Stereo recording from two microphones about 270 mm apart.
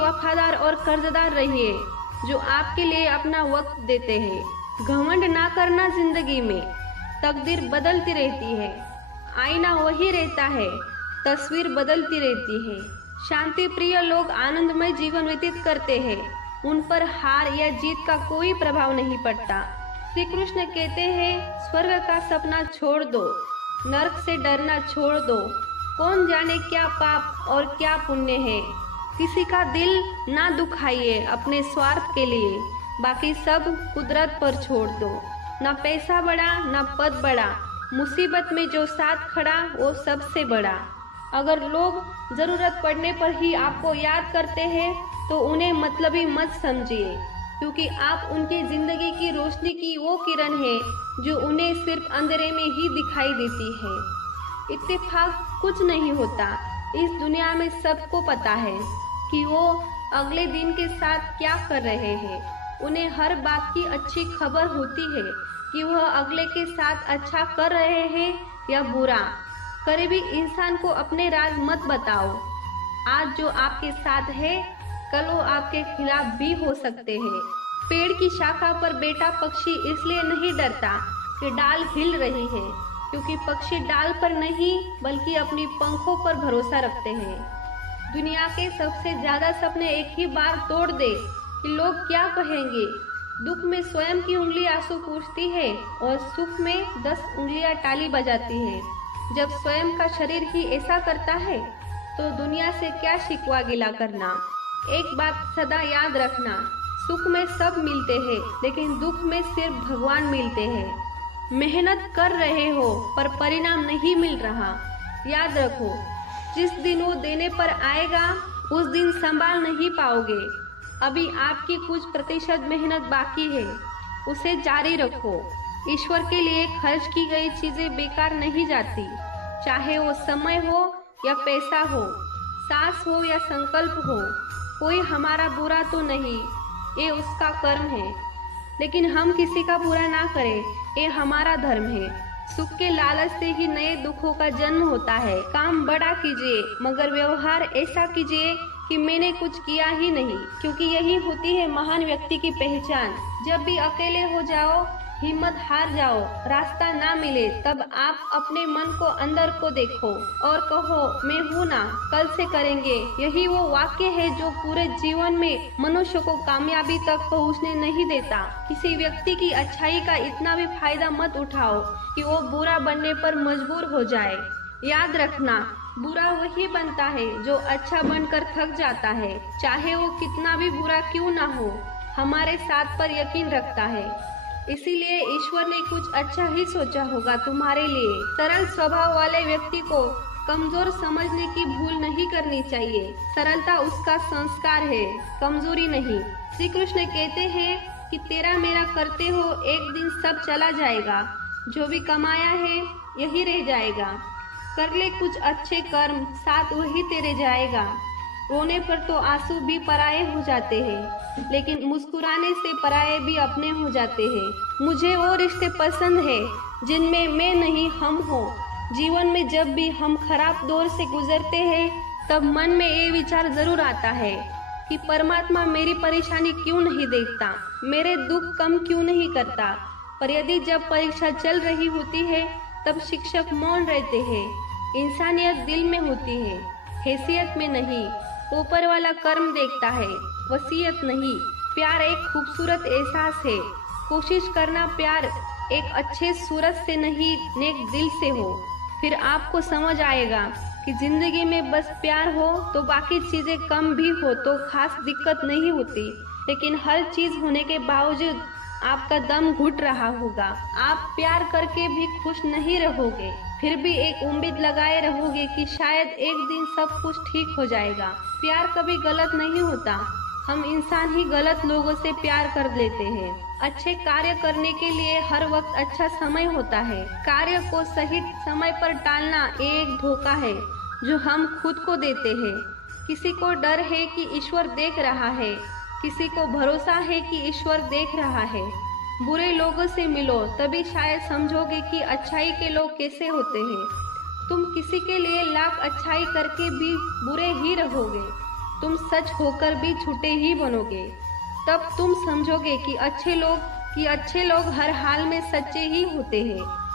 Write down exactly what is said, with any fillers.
वफादार और कर्जदार रहिए जो आपके लिए अपना वक्त देते हैं। घमंड ना करना, जिंदगी में तकदीर बदलती रहती है, आईना वही रहता है, तस्वीर बदलती रहती है। शांति प्रिय लोग आनंदमय जीवन व्यतीत करते हैं, उन पर हार या जीत का कोई प्रभाव नहीं पड़ता। श्री कृष्ण कहते हैं, स्वर्ग का सपना छोड़ दो, नरक से डरना छोड़ दो। कौन जाने क्या पाप और क्या पुण्य है। किसी का दिल ना दुखाइए अपने स्वार्थ के लिए, बाकी सब कुदरत पर छोड़ दो। ना पैसा बड़ा ना पद बड़ा, मुसीबत में जो साथ खड़ा वो सबसे बड़ा। अगर लोग ज़रूरत पड़ने पर ही आपको याद करते हैं तो उन्हें मतलबी मत समझिए, क्योंकि आप उनकी ज़िंदगी की रोशनी की वो किरण है जो उन्हें सिर्फ अंधेरे में ही दिखाई देती है। इत्तेफाक कुछ नहीं होता, इस दुनिया में सबको पता है कि वो अगले दिन के साथ क्या कर रहे हैं। उन्हें हर बात की अच्छी खबर होती है कि वह अगले के साथ अच्छा कर रहे हैं या बुरा। करीबी इंसान को अपने राज मत बताओ। आज जो आपके साथ है कल वो आपके खिलाफ भी हो सकते हैं। पेड़ की शाखा पर बैठा पक्षी इसलिए नहीं डरता कि डाल हिल रही है, क्योंकि पक्षी डाल पर नहीं बल्कि अपनी पंखों पर भरोसा रखते हैं। दुनिया के सबसे ज्यादा सपने एक ही बार तोड़ दे कि लोग क्या कहेंगे। दुख में स्वयं की उंगली आंसू पूछती है और सुख में दस उंगलियां ताली बजाती है। जब स्वयं का शरीर ही ऐसा करता है तो दुनिया से क्या शिकवा गिला करना। एक बात सदा याद रखना, सुख में सब मिलते हैं लेकिन दुख में सिर्फ भगवान मिलते हैं। मेहनत कर रहे हो पर परिणाम नहीं मिल रहा, याद रखो जिस दिन वो देने पर आएगा उस दिन संभाल नहीं पाओगे। अभी आपकी कुछ प्रतिशत मेहनत बाकी है, उसे जारी रखो। ईश्वर के लिए खर्च की गई चीजें बेकार नहीं जाती, चाहे वो समय हो या पैसा हो, सांस हो या संकल्प हो। कोई हमारा बुरा तो नहीं, ये उसका कर्म है, लेकिन हम किसी का बुरा ना करें, ये हमारा धर्म है। सुख के लालच से ही नए दुखों का जन्म होता है। काम बड़ा कीजिए मगर व्यवहार ऐसा कीजिए कि मैंने कुछ किया ही नहीं, क्योंकि यही होती है महान व्यक्ति की पहचान। जब भी अकेले हो जाओ, हिम्मत हार जाओ, रास्ता ना मिले तब आप अपने मन को अंदर को देखो और कहो मैं हूँ ना, कल से करेंगे। यही वो वाक्य है जो पूरे जीवन में मनुष्य को कामयाबी तक पहुँचने नहीं देता। किसी व्यक्ति की अच्छाई का इतना भी फायदा मत उठाओ कि वो बुरा बनने पर मजबूर हो जाए। याद रखना, बुरा वही बनता है जो अच्छा बनकर थक जाता है, चाहे वो कितना भी बुरा क्यों ना हो, हमारे साथ पर यकीन रखता है। इसीलिए ईश्वर ने कुछ अच्छा ही सोचा होगा तुम्हारे लिए। सरल स्वभाव वाले व्यक्ति को कमजोर समझने की भूल नहीं करनी चाहिए। सरलता उसका संस्कार है, कमजोरी नहीं। श्री कृष्ण कहते हैं कि तेरा मेरा करते हो एक दिन सब चला जाएगा, जो भी कमाया है यही रह जाएगा। कर ले कुछ अच्छे कर्म, साथ वही तेरे जाएगा। रोने पर तो आंसू भी पराये हो जाते हैं, लेकिन मुस्कुराने से पराये भी अपने हो जाते हैं। मुझे वो रिश्ते पसंद है जिनमें मैं नहीं हम हो। जीवन में जब भी हम खराब दौर से गुजरते हैं तब मन में ये विचार जरूर आता है कि परमात्मा मेरी परेशानी क्यों नहीं देखता, मेरे दुख कम क्यों नहीं करता। पर यदि जब परीक्षा चल रही होती है तब शिक्षक मौन रहते हैं। इंसानियत दिल में होती है, हैसियत में नहीं। ऊपर वाला कर्म देखता है, वसीयत नहीं। प्यार एक खूबसूरत एहसास है। कोशिश करना प्यार एक अच्छे सूरत से नहीं, नेक दिल से हो। फिर आपको समझ आएगा कि जिंदगी में बस प्यार हो तो बाकी चीजें कम भी हो तो खास दिक्कत नहीं होती। लेकिन हर चीज होने के बावजूद आपका दम घुट रहा होगा, आप प्यार करके भी खुश नहीं रहोगे। फिर भी एक उम्मीद लगाए रहोगे कि शायद एक दिन सब कुछ ठीक हो जाएगा। प्यार कभी गलत नहीं होता, हम इंसान ही गलत लोगों से प्यार कर लेते हैं। अच्छे कार्य करने के लिए हर वक्त अच्छा समय होता है। कार्य को सही समय पर टालना एक धोखा है जो हम खुद को देते हैं। किसी को डर है कि ईश्वर देख रहा है, किसी को भरोसा है कि ईश्वर देख रहा है। बुरे लोगों से मिलो तभी शायद समझोगे कि अच्छाई के लोग कैसे होते हैं। तुम किसी के लिए लाख अच्छाई करके भी बुरे ही रहोगे, तुम सच होकर भी झूठे ही बनोगे। तब तुम समझोगे कि अच्छे लोग कि अच्छे लोग हर हाल में सच्चे ही होते हैं।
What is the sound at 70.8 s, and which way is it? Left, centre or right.
A woman's voice, left.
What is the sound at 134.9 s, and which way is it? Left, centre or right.
A woman's voice, left.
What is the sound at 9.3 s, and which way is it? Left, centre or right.
A woman's voice, left.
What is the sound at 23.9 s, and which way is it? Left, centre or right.
A woman's voice, left.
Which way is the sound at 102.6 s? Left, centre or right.
Left.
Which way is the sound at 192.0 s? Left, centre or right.
Left.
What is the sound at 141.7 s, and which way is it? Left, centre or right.
Music, left.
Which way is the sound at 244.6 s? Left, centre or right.
Left.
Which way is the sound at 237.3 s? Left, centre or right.
Left.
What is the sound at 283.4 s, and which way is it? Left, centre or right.
A woman's voice, left.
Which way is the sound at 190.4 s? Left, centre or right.
Left.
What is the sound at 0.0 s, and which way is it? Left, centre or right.
A woman's voice, left.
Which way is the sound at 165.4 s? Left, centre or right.
Left.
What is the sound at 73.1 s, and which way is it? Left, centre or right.
A woman's voice, left.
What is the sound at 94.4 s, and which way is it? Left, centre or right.
Music, left.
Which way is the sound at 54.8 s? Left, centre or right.
Left.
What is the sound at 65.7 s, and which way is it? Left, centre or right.
A woman's voice, left.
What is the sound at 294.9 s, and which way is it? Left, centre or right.
A woman's voice, left.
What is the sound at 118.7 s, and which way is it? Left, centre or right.
A woman's voice, left.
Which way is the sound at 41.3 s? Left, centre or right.
Centre.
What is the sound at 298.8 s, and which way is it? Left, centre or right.
A woman's voice, left.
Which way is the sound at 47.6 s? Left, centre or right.
Left.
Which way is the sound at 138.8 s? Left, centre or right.
Left.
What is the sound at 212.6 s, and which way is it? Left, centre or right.
A woman's voice, left.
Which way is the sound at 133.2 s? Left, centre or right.
Left.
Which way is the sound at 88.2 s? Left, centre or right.
Left.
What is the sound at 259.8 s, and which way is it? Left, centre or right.
A woman's voice, left.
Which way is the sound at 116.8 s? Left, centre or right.
Left.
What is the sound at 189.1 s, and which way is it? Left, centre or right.
Music, left.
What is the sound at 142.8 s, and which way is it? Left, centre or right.
A woman's voice, left.